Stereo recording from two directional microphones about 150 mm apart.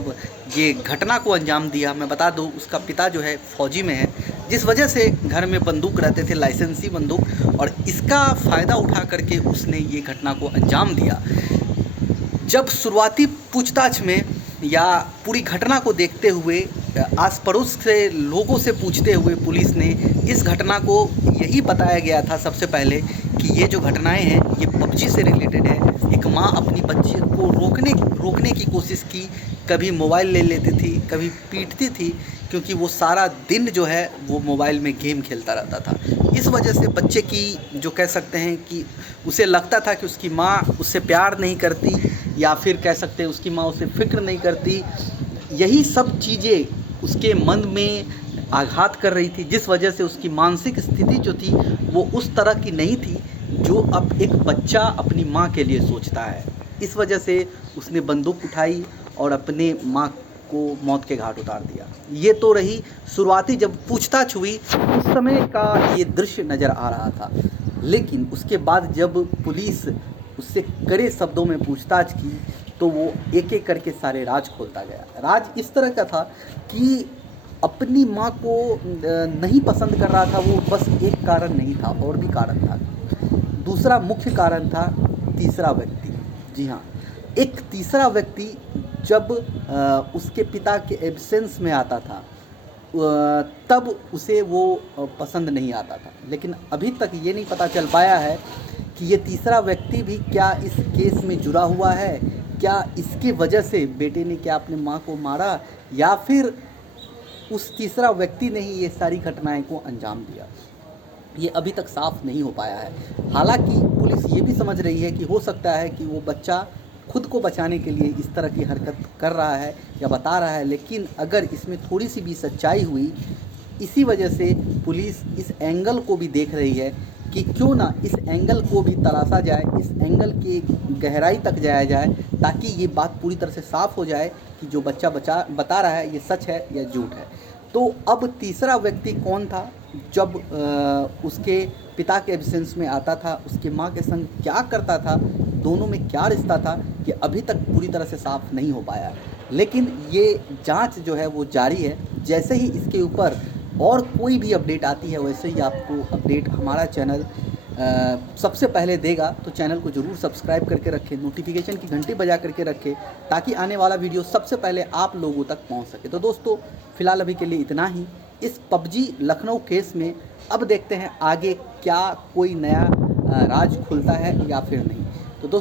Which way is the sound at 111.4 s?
35° right (ahead or behind).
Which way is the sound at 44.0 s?
15° right (ahead or behind).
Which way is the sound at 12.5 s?
10° right (ahead or behind).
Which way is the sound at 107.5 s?
30° right (ahead or behind).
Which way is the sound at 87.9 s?
25° right (ahead or behind).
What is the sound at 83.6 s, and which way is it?
Speech, 20° right (ahead or behind).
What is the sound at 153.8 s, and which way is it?
Speech, 25° right (ahead or behind).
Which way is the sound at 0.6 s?
5° right (ahead or behind).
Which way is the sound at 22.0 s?
5° right (ahead or behind).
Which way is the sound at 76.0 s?
20° right (ahead or behind).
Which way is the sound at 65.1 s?
10° right (ahead or behind).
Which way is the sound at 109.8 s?
25° right (ahead or behind).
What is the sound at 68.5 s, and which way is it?
A woman's voice, 25° right (ahead or behind).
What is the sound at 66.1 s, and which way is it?
Speech, 15° right (ahead or behind).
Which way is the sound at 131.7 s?
25° right (ahead or behind).